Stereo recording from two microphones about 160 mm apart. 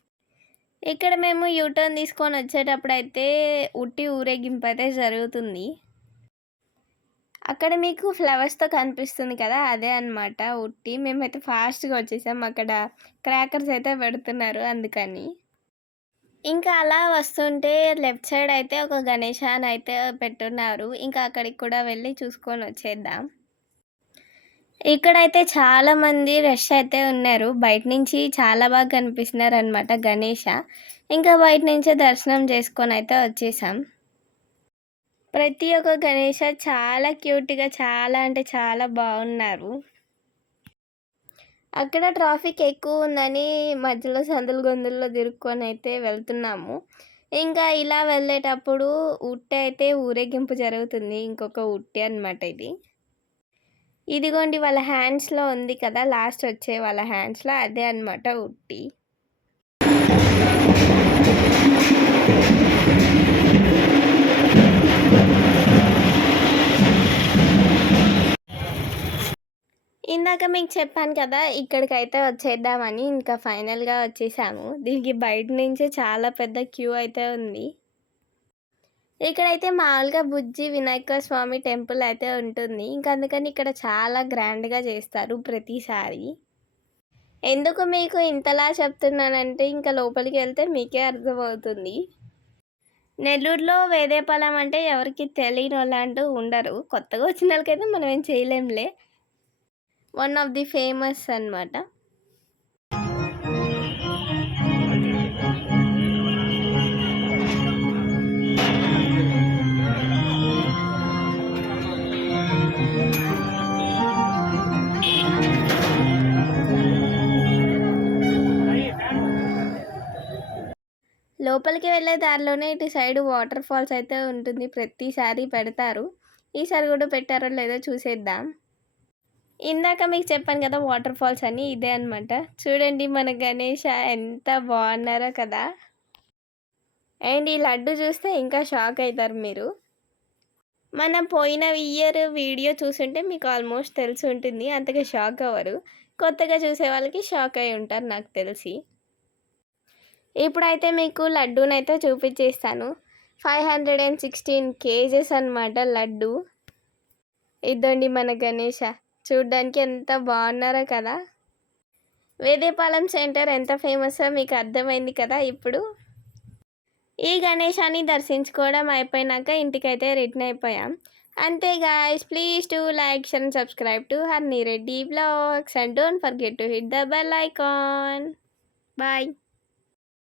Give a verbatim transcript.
ఇక్కడ మేము యూటర్న్ తీసుకొని వచ్చేటప్పుడు అయితే ఉట్టి ఊరేగింపు అయితే జరుగుతుంది. అక్కడ మీకు ఫ్లవర్స్తో కనిపిస్తుంది కదా, అదే అన్నమాట ఉట్టి. మేమైతే ఫాస్ట్గా వచ్చేసాం, అక్కడ క్రాకర్స్ అయితే పెడుతున్నారు అందుకని. ఇంకా అలా వస్తుంటే లెఫ్ట్ సైడ్ అయితే ఒక గణేశాన్ని అయితే పెట్టున్నారు. ఇంకా అక్కడికి కూడా వెళ్ళి చూసుకొని వచ్చేద్దాం. ఇక్కడైతే చాలామంది రష్ అయితే ఉన్నారు. బయట నుంచి చాలా బాగా కనిపిస్తున్నారు అనమాట గణేష. ఇంకా బయట నుంచే దర్శనం చేసుకొని అయితే వచ్చేసాం. ప్రతి ఒక్క గణేష చాలా క్యూట్గా, చాలా అంటే చాలా బాగున్నారు. అక్కడ ట్రాఫిక్ ఎక్కువ ఉందని మధ్యలో సందులు గొంతుల్లో తిరుక్కొని అయితే వెళ్తున్నాము. ఇంకా ఇలా వెళ్ళేటప్పుడు ఉట్టి అయితే ఊరేగింపు జరుగుతుంది, ఇంకొక ఉట్టి అనమాట ఇది. ఇదిగోండి వాళ్ళ హ్యాండ్స్లో ఉంది కదా, లాస్ట్ వచ్చే వాళ్ళ హ్యాండ్స్లో అదే అనమాట ఉట్టి. ఇందాక మీకు చెప్పాను కదా ఇక్కడికైతే వచ్చేద్దామని, ఇంకా ఫైనల్గా వచ్చేసాము. దీనికి బయట నుంచే చాలా పెద్ద క్యూ అయితే ఉంది. ఇక్కడైతే మామూలుగా బుజ్జి వినాయక స్వామి టెంపుల్ అయితే ఉంటుంది. ఇంకా అందుకని ఇక్కడ చాలా గ్రాండ్గా చేస్తారు ప్రతిసారి. ఎందుకు మీకు ఇంతలా చెప్తున్నానంటే ఇంకా లోపలికి వెళ్తే మీకే అర్థమవుతుంది. నెల్లూరులో వేదేపాలెం అంటే ఎవరికి తెలియని వాళ్ళు అంటూ ఉండరు. కొత్తగా వచ్చిన వాళ్ళకైతే మనం ఏం చేయలేంలే, వన్ ఆఫ్ ది ఫేమస్ అన్నమాట. లోపలికి వెళ్ళే దారిలోనే ఇటు సైడ్ వాటర్ ఫాల్స్ అయితే ఉంటుంది, ప్రతిసారి పెడతారు. ఈసారి కూడా పెట్టారో లేదో చూసేద్దాం. ఇందాక మీకు చెప్పాను కదా వాటర్ ఫాల్స్ అని, ఇదే అనమాట. చూడండి మన గణేష ఎంత బాగున్నారో కదా. అండ్ ఈ లడ్డు చూస్తే ఇంకా షాక్ అవుతారు మీరు. మనం పోయిన ఇయర్ వీడియో చూసుంటే మీకు ఆల్మోస్ట్ తెలిసి ఉంటుంది, అంతగా షాక్ అవ్వరు. కొత్తగా చూసే వాళ్ళకి షాక్ అయి ఉంటారు నాకు తెలిసి. ఇప్పుడైతే మీకు లడ్డూనైతే చూపించేస్తాను. Five hundred and sixteen kgs అనమాట లడ్డు. ఇదండి మన గణేష, చూడ్డానికి ఎంత బాగున్నారో కదా. వేదేపాలెం సెంటర్ ఎంత ఫేమసో మీకు అర్థమైంది కదా ఇప్పుడు. ఈ గణేశాన్ని దర్శించుకోవడం అయిపోయినాక ఇంటికైతే రిటర్న్ అయిపోయాం. అంతే guys, please to like, share and subscribe to హర్ని Reddy vlogs and don't forget to hit the bell icon. Bye.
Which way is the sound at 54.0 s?
30° left (ahead or behind).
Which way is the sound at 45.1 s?
25° left (ahead or behind).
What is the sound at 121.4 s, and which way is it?
A woman's voice, 25° left (ahead or behind).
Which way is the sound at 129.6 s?
35° left (ahead or behind).